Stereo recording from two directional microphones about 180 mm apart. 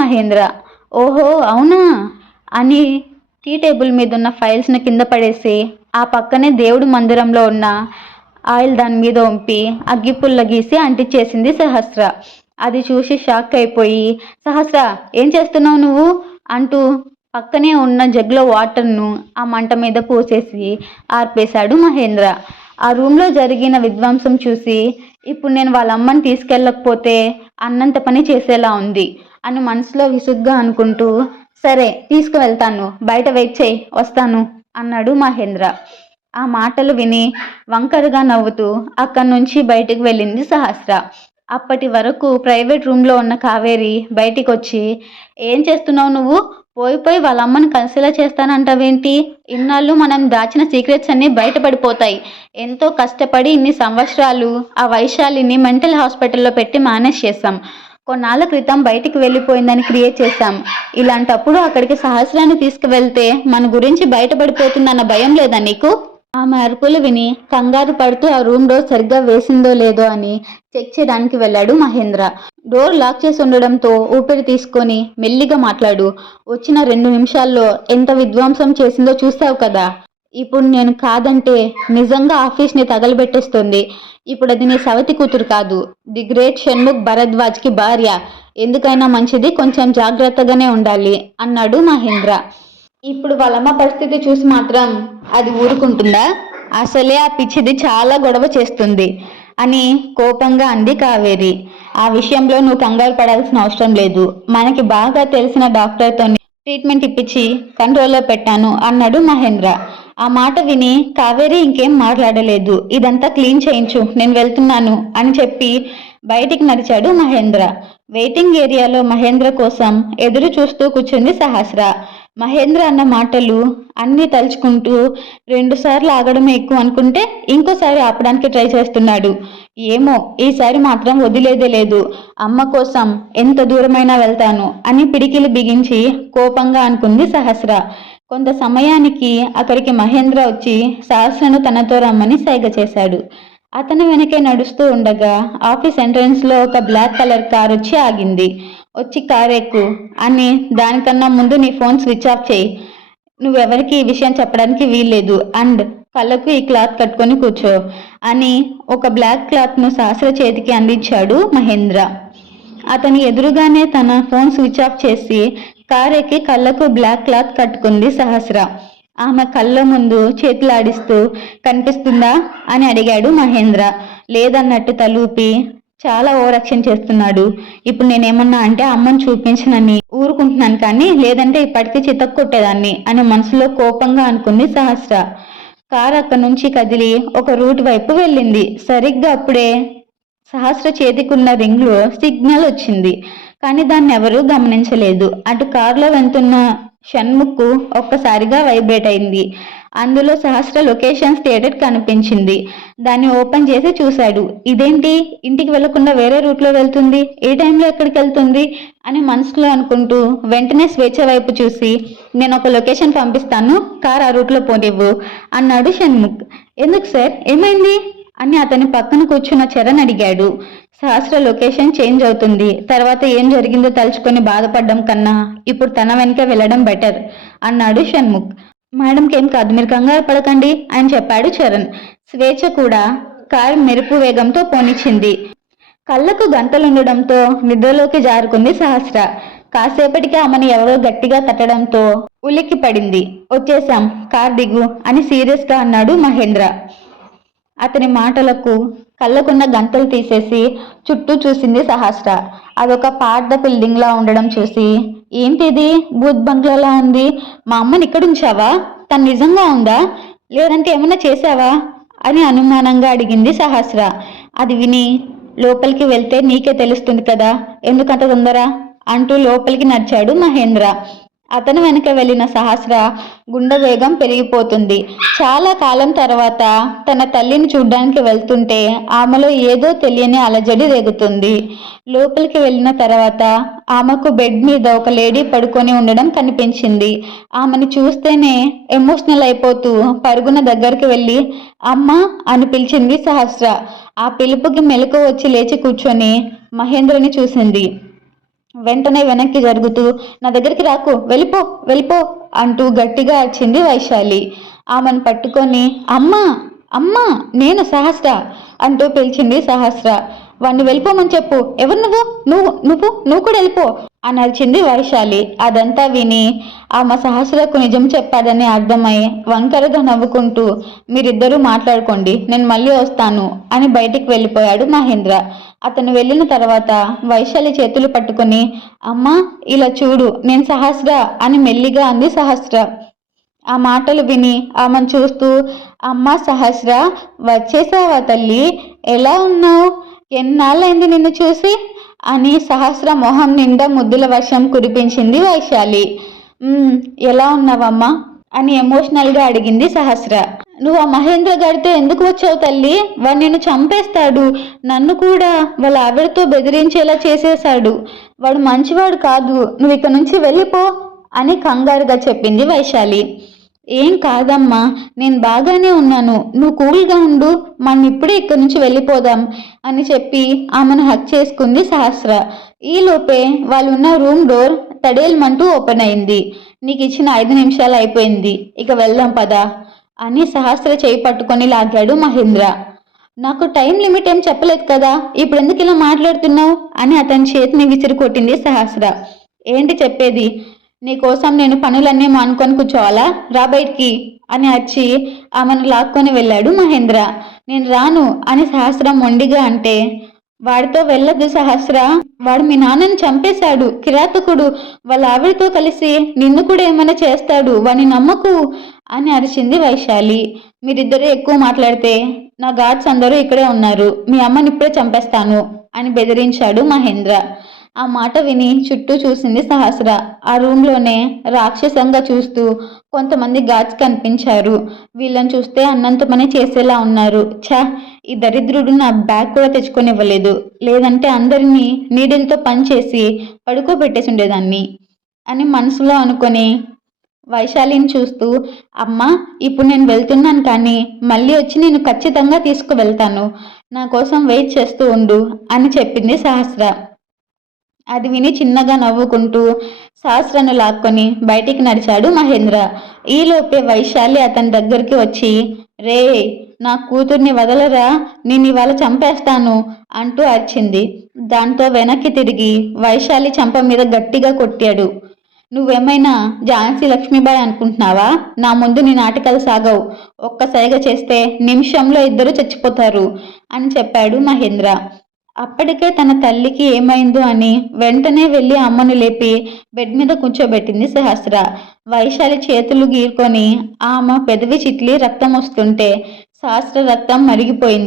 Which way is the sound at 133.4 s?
40° right (ahead or behind).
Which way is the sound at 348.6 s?
30° right (ahead or behind).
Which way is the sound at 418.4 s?
30° right (ahead or behind).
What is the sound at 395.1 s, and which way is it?
A woman's voice, 30° right (ahead or behind).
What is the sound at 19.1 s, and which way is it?
A woman's voice, 10° right (ahead or behind).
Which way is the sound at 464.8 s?
35° right (ahead or behind).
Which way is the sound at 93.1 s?
25° right (ahead or behind).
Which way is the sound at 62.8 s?
50° right (ahead or behind).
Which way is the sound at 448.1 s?
30° right (ahead or behind).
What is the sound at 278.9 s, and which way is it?
A woman's voice, 30° right (ahead or behind).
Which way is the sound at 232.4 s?
55° right (ahead or behind).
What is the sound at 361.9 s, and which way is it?
A woman's voice, 15° right (ahead or behind).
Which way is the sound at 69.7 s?
20° right (ahead or behind).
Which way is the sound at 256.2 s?
25° right (ahead or behind).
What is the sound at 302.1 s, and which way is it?
A woman's voice, 25° right (ahead or behind).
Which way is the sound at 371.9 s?
30° right (ahead or behind).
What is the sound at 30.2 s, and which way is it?
Speech, 25° right (ahead or behind).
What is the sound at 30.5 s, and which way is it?
A woman's voice, 10° right (ahead or behind).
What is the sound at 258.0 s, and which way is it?
A woman's voice, 35° right (ahead or behind).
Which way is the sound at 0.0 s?
5° right (ahead or behind).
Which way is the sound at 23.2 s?
10° right (ahead or behind).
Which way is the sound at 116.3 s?
35° right (ahead or behind).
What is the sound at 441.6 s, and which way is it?
A woman's voice, 30° right (ahead or behind).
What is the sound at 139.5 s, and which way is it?
A woman's voice, 35° right (ahead or behind).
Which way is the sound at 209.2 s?
35° right (ahead or behind).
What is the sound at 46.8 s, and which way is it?
A woman's voice, 5° right (ahead or behind).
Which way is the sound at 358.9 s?
10° right (ahead or behind).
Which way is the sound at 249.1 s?
40° right (ahead or behind).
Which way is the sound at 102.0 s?
40° right (ahead or behind).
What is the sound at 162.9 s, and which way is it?
A woman's voice, 40° right (ahead or behind).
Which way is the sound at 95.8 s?
45° right (ahead or behind).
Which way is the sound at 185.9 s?
45° right (ahead or behind).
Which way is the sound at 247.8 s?
50° right (ahead or behind).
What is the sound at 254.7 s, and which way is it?
A woman's voice, 30° right (ahead or behind).